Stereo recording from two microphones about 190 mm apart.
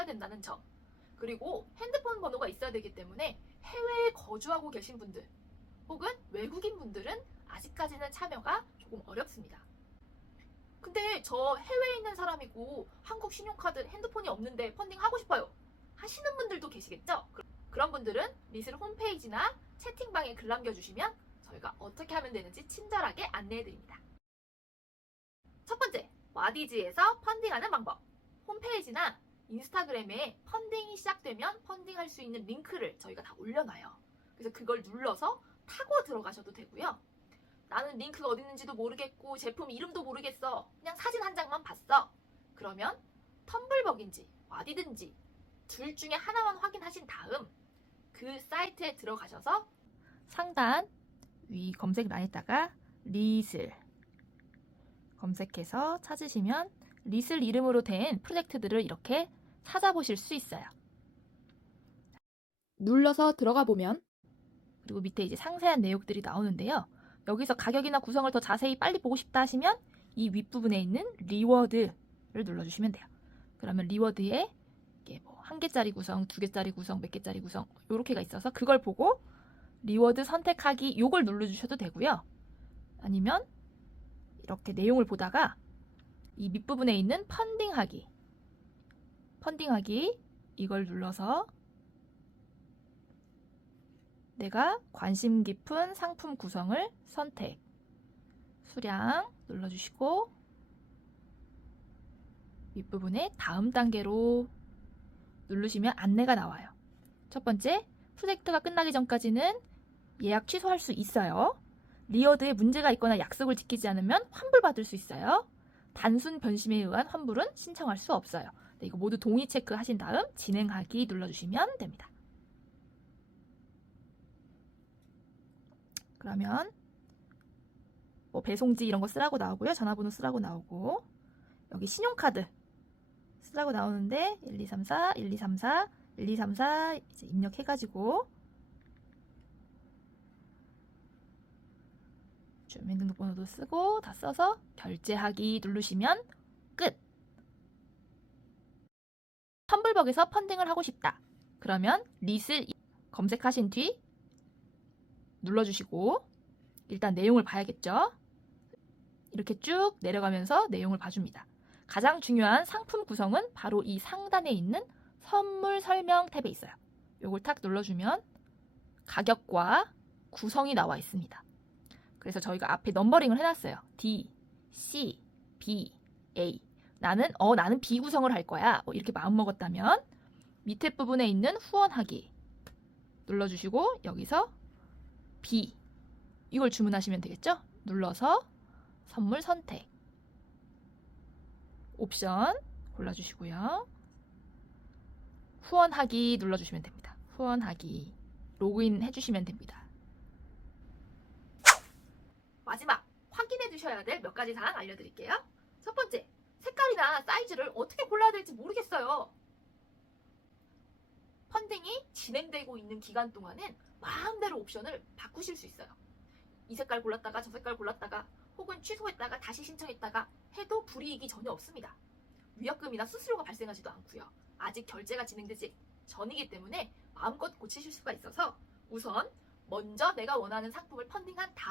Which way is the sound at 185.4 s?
5° right (ahead or behind).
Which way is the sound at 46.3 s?
5° right (ahead or behind).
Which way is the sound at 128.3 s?
10° right (ahead or behind).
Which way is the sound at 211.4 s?
5° right (ahead or behind).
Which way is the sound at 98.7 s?
10° right (ahead or behind).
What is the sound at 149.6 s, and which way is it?
A woman's voice, 5° right (ahead or behind).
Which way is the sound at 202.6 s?
5° right (ahead or behind).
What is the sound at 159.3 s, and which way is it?
Speech, 10° right (ahead or behind).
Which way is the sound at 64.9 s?
10° right (ahead or behind).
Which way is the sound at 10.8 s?
5° right (ahead or behind).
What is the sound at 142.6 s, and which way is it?
Speech, 15° right (ahead or behind).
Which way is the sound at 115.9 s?
10° right (ahead or behind).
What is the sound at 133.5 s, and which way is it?
A woman's voice, 10° right (ahead or behind).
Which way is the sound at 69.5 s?
10° right (ahead or behind).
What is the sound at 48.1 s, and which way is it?
A woman's voice, 5° right (ahead or behind).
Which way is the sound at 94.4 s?
10° right (ahead or behind).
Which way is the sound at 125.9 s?
15° right (ahead or behind).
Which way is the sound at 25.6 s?
5° right (ahead or behind).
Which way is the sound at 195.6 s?
5° right (ahead or behind).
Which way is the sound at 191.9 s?
10° right (ahead or behind).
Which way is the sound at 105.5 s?
10° right (ahead or behind).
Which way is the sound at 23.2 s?
5° right (ahead or behind).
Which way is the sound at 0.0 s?
5° right (ahead or behind).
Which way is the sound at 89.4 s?
10° right (ahead or behind).